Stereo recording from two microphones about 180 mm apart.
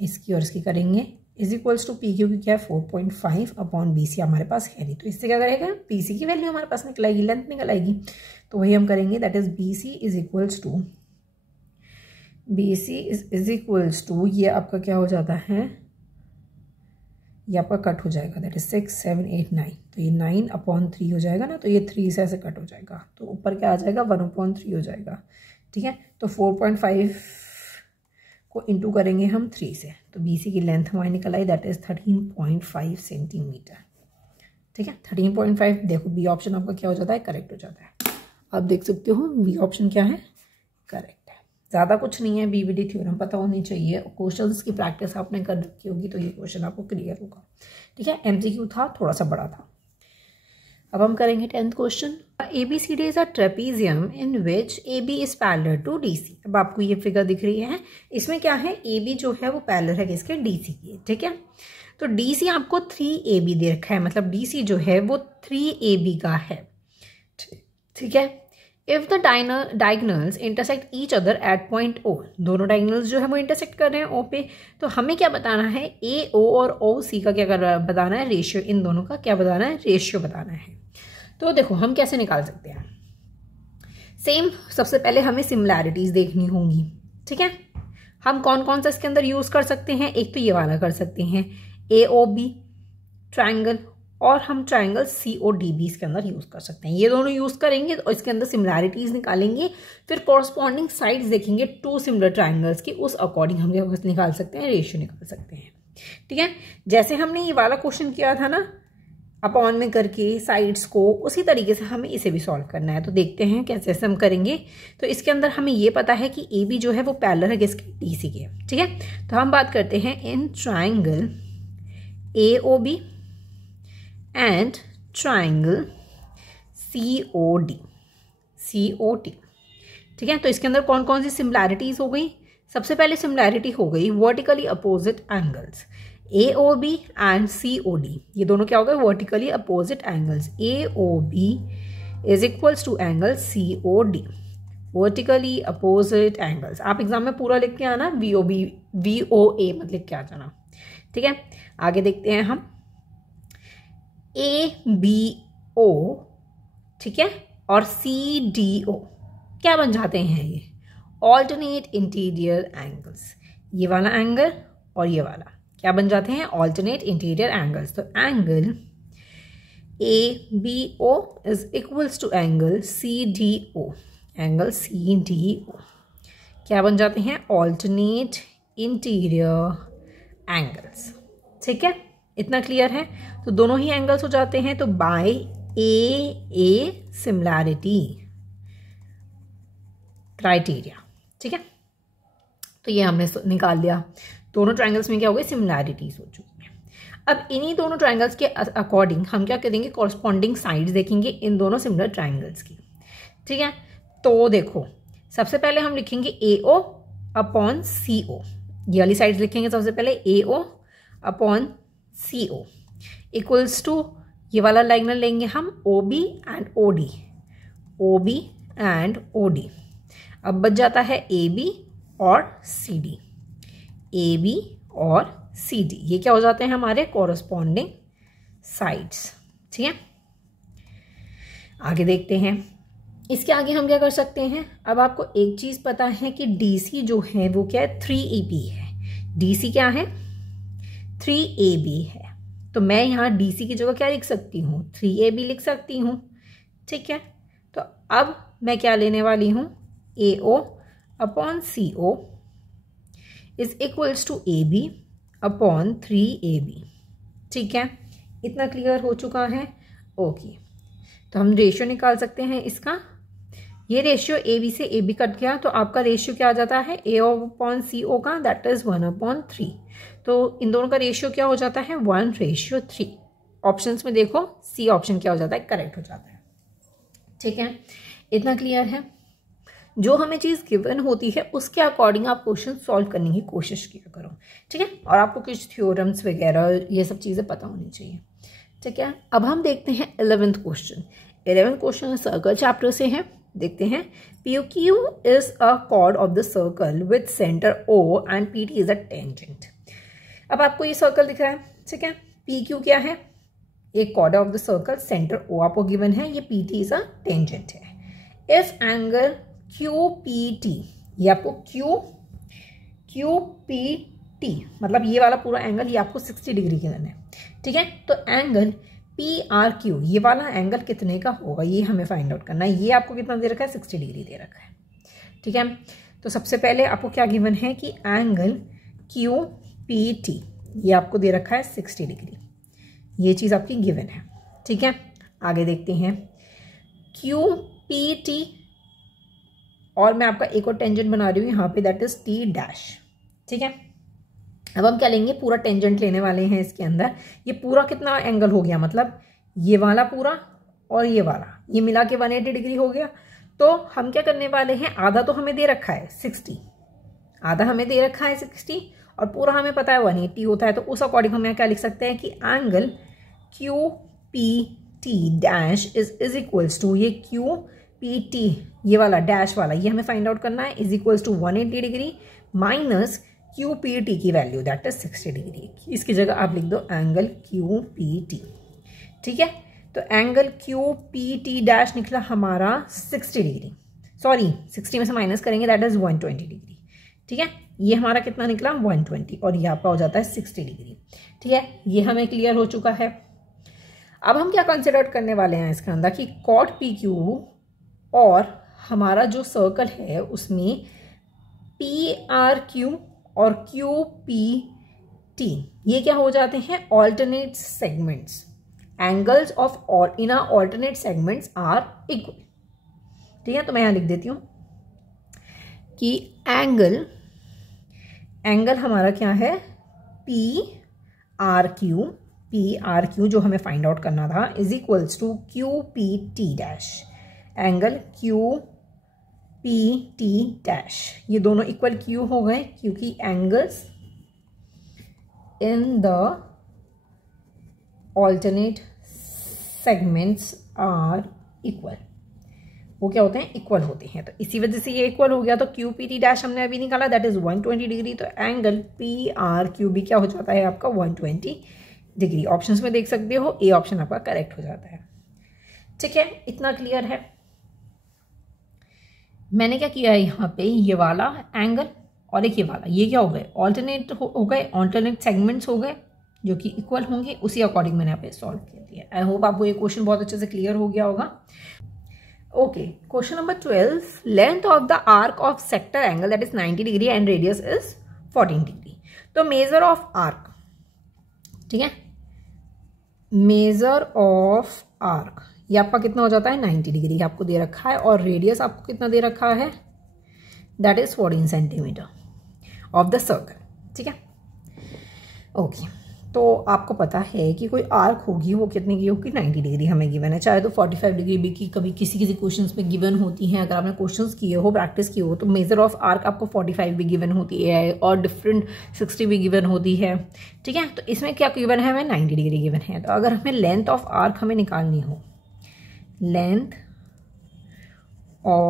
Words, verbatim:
इसकी और इसकी करेंगे is equals to P Q की क्या है four point five upon B C हमारे पास है नहीं, तो इससे क्या करेगा पी सी की वैल्यू हमारे पास निकल आएगी, लेंथ निकल आएगी। तो वही हम करेंगे that is B C is equals to B C is is equals to ये आपका क्या हो जाता है, ये आपका कट हो जाएगा that is six seven eight nine, तो ये नाइन अपॉन थ्री हो जाएगा ना, तो ये थ्री से ऐसे कट हो जाएगा, तो ऊपर क्या आ जाएगा वन अपॉन थ्री हो जाएगा। ठीक है, तो फोर पॉइंट फाइव को इंटू करेंगे हम थ्री से, तो बी सी की लेंथ हमारी निकल आई that is thirteen point five centimetre. ठीक है, थर्टीन पॉइंट फाइव देखो बी ऑप्शन आपका क्या हो जाता है, करेक्ट हो जाता है। आप देख सकते हो बी ऑप्शन क्या है, करेक्ट है। ज़्यादा कुछ नहीं है, बी बी डी थ्योरम पता होनी चाहिए, क्वेश्चंस की प्रैक्टिस आपने कर रखी होगी तो ये क्वेश्चन आपको क्लियर होगा। ठीक है, एमसीक्यू था, थोड़ा सा बड़ा था। अब हम करेंगे tenth question. A B C D is a trapezium in which A B is parallel to D C. अब आपको ये फिगर दिख रही है, इसमें क्या है ए बी जो है वो पैरेलल है किसके, डी सी के। ठीक है, तो डी सी आपको थ्री ए बी दे रखा है, मतलब डी सी जो है वो थ्री ए बी का है। ठीक है, if the diagonals intersect each other at point ओ, दोनों डायगोनल्स जो है वो इंटरसेक्ट कर रहे हैं ओ पे, तो हमें क्या बताना है, ए ओ और ओ सी का क्या कर बताना है, रेशियो, इन दोनों का क्या बताना है, रेशियो बताना है। तो देखो हम कैसे निकाल सकते हैं, सेम सबसे पहले हमें सिमिलैरिटीज देखनी होंगी। ठीक है, हम कौन कौन सा इसके अंदर यूज कर सकते हैं, एक तो ये वाला कर सकते हैं ए ओ बी ट्रायंगल, और हम triangle C O D B इसके अंदर यूज कर सकते हैं। ये दोनों यूज करेंगे और इसके अंदर सिमिलैरिटीज निकालेंगे, फिर कॉरस्पॉन्डिंग साइड्स देखेंगे टू सिमिलर ट्रायंगल्स की, उस अकॉर्डिंग हम क्या निकाल सकते हैं, रेशियो निकाल सकते हैं। ठीक है, जैसे हमने ये वाला क्वेश्चन किया था ना अपॉन में करके साइड्स को, उसी तरीके से हमें इसे भी सॉल्व करना है। तो देखते हैं कैसे हम करेंगे। तो इसके अंदर हमें ये पता है कि ए बी जो है वो पैरेलल है किसके, डी सी के। ठीक है, तो हम बात करते हैं in triangle A O B and triangle C O D C O T. ठीक है, तो इसके अंदर कौन कौन सी सिमिलैरिटीज हो गई, सबसे पहले सिमिलैरिटी हो गई vertically opposite angles, A O B and C O D, ये दोनों क्या हो गए, vertically opposite angles. A O B is equals to angle C O D, vertically opposite angles. आप एग्जाम में पूरा लिख के आना, V O B V O ए मत लिख के आ जाना। ठीक है, आगे देखते हैं हम ए बी ओ, ठीक है, और सी डी ओ क्या बन जाते हैं, ये ऑल्टरनेट इंटीरियर एंगल्स। ये वाला एंगल और ये वाला क्या बन जाते हैं, ऑल्टरनेट इंटीरियर एंगल्स। तो angle A B O is equals to angle C D O, angle C D O क्या बन जाते हैं, ऑल्टरनेट इंटीरियर एंगल्स। ठीक है, इतना क्लियर है। तो दोनों ही एंगल्स हो जाते हैं, तो bye A A similarity criteria. ठीक है, तो ये हमने निकाल लिया, दोनों ट्रायंगल्स में क्या हो गई, सिमिलैरिटीज हो चुकी हैं। अब इन्हीं दोनों ट्रायंगल्स के अकॉर्डिंग हम क्या करेंगे, कॉरस्पॉन्डिंग साइड्स देखेंगे इन दोनों सिमिलर ट्रायंगल्स की। ठीक है, तो देखो सबसे पहले हम लिखेंगे ए ओ अपॉन सी ओ, ये वाली साइड्स लिखेंगे सबसे पहले ए O upon C O equals to ये वाला डायगोनल लेंगे हम O B and O D, O B and O D. अब बच जाता है ए बी और सी डी, ए बी और सी डी, ये क्या हो जाते हैं हमारे कॉरस्पॉन्डिंग साइड्स। ठीक है, आगे देखते हैं, इसके आगे हम क्या कर सकते हैं। अब आपको एक चीज पता है कि डी सी जो है वो क्या है, थ्री ए बी है। डी सी क्या है, थ्री ए बी है, तो मैं यहाँ डी सी की जगह क्या लिख सकती हूँ, थ्री ए बी लिख सकती हूँ। ठीक है, तो अब मैं क्या लेने वाली हूँ, ए O upon C O is equals to A B upon three A B. ठीक है, इतना क्लियर हो चुका है। ओके, तो हम रेशियो निकाल सकते हैं इसका। ये रेशियो ए बी से ए बी कट गया, तो आपका रेशियो क्या आ जाता है, ए ओ अपॉन सी ओ का, that is one upon three. तो इन दोनों का रेशियो क्या हो जाता है, वन रेशियो थ्री। ऑप्शंस में देखो सी ऑप्शन क्या हो जाता है, करेक्ट हो जाता है। ठीक है, इतना क्लियर है। जो हमें चीज़ गिवन होती है उसके अकॉर्डिंग आप क्वेश्चन सॉल्व करने की कोशिश किया करो, ठीक है। और आपको कुछ थ्योरम्स वगैरह ये सब चीज़ें पता होनी चाहिए, ठीक है। अब हम देखते हैं eleventh question. Eleventh question circle chapter से है। देखते हैं, P Q is a chord of the circle with center O and P T is a tangent। अब आपको ये सर्कल दिख रहा है, ठीक है। P Q क्या है? एक chord of the circle, centre O आपको गिवन है, ये P T is a tangent है। If angle Q P T, ये आपको Q Q P T मतलब ये वाला पूरा एंगल ये आपको साठ डिग्री गिवन है, ठीक है। तो एंगल P R Q ये वाला एंगल कितने का होगा ये हमें फाइंड आउट करना है। ये आपको कितना दे रखा है? साठ डिग्री दे रखा है, ठीक है। तो सबसे पहले आपको क्या गिवन है कि एंगल Q P T ये आपको दे रखा है साठ डिग्री, ये चीज़ आपकी गिवन है, ठीक है। आगे देखते हैं, Q P T और मैं आपका एक और टेंजेंट बना रही हूँ यहाँ पे, दैट इज T डैश, ठीक है। अब हम क्या लेंगे? पूरा टेंजेंट लेने वाले हैं इसके अंदर। ये पूरा कितना एंगल हो गया? मतलब ये वाला पूरा और ये वाला, ये मिला के एक सौ अस्सी डिग्री हो गया। तो हम क्या करने वाले हैं, आधा तो हमें दे रखा है साठ, आधा हमें दे रखा है साठ और पूरा हमें पता है एक सौ अस्सी होता है। तो उस अकॉर्डिंग हम यहाँ क्या लिख सकते हैं कि angle Q P T dash is is equals to, ये Q P T ये वाला डैश वाला ये हमें फाइंड आउट करना है, इज इक्वल्स टू एक सौ अस्सी degree minus Q P T की वैल्यू दैट इज साठ डिग्री। इसकी जगह आप लिख दो एंगल Q P T, ठीक है। तो angle Q P T dash निकला हमारा साठ डिग्री, सॉरी साठ में से माइनस करेंगे दैट इज एक सौ बीस डिग्री, ठीक है। ये हमारा कितना निकला? एक सौ बीस और ये आपका हो जाता है साठ डिग्री, ठीक है। ये हमें क्लियर हो चुका है। अब हम क्या कंसिडर करने वाले हैं इसके अंदर कि कॉट P Q और हमारा जो सर्कल है उसमें P R Q और Q P T ये क्या हो जाते हैं? Alternate segments. Angles of in a alternate segments are equal, ठीक है। तो मैं यहां लिख देती हूं कि एंगल एंगल हमारा क्या है? P R Q P R Q जो हमें फाइंड आउट करना था is equals to Q P T dash. Angle Q P T dash ये दोनों इक्वल क्यों हो गए? क्योंकि angles in the alternate segments are equal, वो क्या होते हैं? इक्वल होते हैं। तो इसी वजह से ये इक्वल हो गया। तो Q P T डैश हमने अभी निकाला दैट इज एक सौ बीस डिग्री। तो एंगल P R Q भी क्या हो जाता है आपका? एक सौ बीस डिग्री। ऑप्शंस में देख सकते हो ए ऑप्शन आपका करेक्ट हो जाता है, ठीक है। इतना क्लियर है। मैंने क्या किया है यहाँ पे, ये वाला एंगल और एक ये वाला, ये क्या हो गए? ऑल्टरनेट हो गए, ऑल्टरनेट सेगमेंट्स हो गए जो कि इक्वल होंगे। उसी अकॉर्डिंग मैंने यहाँ पे सॉल्व किया दिया। आई होप आपको ये क्वेश्चन बहुत अच्छे से क्लियर हो गया होगा। Okay, question number twelve, length of the arc of sector angle that is ninety degree and radius is fourteen degree. तो मेजर ऑफ आर्क, ठीक है, मेजर ऑफ आर्क ये आपका कितना हो जाता है? नाइंटी डिग्री आपको दे रखा है और रेडियस आपको कितना दे रखा है? That is fourteen centimetre of the circle, ठीक है। ओके, तो आपको पता है कि कोई आर्क होगी वो कितने की होगी? नाइंटी डिग्री हमें गिवन है। चाहे तो पैंतालीस डिग्री भी की कभी किसी किसी क्वेश्चंस में गिवन होती हैं। अगर आपने क्वेश्चंस किए हो, प्रैक्टिस किए हो, तो मेजर ऑफ आर्क आपको पैंतालीस भी गिवन होती है और डिफरेंट साठ भी गिवन होती है, ठीक है। तो इसमें क्या गिवन है? हमें नाइंटी डिग्री गिवन है। तो अगर हमें लेंथ ऑफ आर्क हमें निकालनी हो, लेंथ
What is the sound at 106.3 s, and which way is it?
A woman's voice, 5° right (ahead or behind).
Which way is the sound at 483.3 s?
25° right (ahead or behind).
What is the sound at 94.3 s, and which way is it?
A woman's voice, 10° left (ahead or behind).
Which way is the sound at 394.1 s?
20° left (ahead or behind).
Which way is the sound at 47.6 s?
20° right (ahead or behind).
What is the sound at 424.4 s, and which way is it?
A woman's voice, 15° left (ahead or behind).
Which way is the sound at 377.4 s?
15° left (ahead or behind).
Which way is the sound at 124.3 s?
5° right (ahead or behind).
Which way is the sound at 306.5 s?
20° left (ahead or behind).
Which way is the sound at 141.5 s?
5° right (ahead or behind).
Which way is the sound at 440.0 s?
25° left (ahead or behind).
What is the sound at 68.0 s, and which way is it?
A woman's voice, 5° right (ahead or behind).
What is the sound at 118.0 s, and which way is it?
A woman's voice, centre (ahead or behind).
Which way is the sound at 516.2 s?
10° right (ahead or behind).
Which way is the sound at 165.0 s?
5° right (ahead or behind).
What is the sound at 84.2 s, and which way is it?
A woman's voice, 30° left (ahead or behind).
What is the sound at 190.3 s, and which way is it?
A woman's voice, centre (ahead or behind).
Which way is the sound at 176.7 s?
Centre (ahead or behind).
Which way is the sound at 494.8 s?
25° right (ahead or behind).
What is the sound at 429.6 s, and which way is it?
A woman's voice, 15° left (ahead or behind).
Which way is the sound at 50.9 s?
15° right (ahead or behind).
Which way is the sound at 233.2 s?
30° left (ahead or behind).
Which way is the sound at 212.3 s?
Centre (ahead or behind).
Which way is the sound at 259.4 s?
5° right (ahead or behind).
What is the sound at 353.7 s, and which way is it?
A woman's voice, 10° left (ahead or behind).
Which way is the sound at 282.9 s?
10° left (ahead or behind).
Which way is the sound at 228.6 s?
Centre (ahead or behind).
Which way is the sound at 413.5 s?
15° left (ahead or behind).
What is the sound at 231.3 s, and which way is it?
Speech, centre (ahead or behind).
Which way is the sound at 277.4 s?
15° right (ahead or behind).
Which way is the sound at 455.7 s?
15° right (ahead or behind).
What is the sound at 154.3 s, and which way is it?
A woman's voice, centre (ahead or behind).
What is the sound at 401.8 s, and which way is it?
A woman's voice, 20° left (ahead or behind).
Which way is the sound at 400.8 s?
20° left (ahead or behind).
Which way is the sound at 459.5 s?
Centre (ahead or behind).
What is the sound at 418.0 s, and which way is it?
A woman's voice, 10° left (ahead or behind).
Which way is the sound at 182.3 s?
Centre (ahead or behind).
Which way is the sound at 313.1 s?
5° left (ahead or behind).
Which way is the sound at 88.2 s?
5° left (ahead or behind).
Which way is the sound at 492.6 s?
10° right (ahead or behind).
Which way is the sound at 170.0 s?
Centre (ahead or behind).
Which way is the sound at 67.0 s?
5° right (ahead or behind).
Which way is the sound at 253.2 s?
5° left (ahead or behind).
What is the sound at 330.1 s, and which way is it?
A woman's voice, 10° left (ahead or behind).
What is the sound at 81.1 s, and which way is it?
A woman's voice, 35° left (ahead or behind).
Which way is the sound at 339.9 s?
20° left (ahead or behind).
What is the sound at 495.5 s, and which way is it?
Speech, 20° right (ahead or behind).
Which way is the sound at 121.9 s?
5° right (ahead or behind).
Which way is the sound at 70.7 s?
Centre (ahead or behind).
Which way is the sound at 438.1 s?
20° left (ahead or behind).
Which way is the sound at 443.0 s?
20° left (ahead or behind).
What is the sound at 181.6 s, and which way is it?
A woman's voice, 10° left (ahead or behind).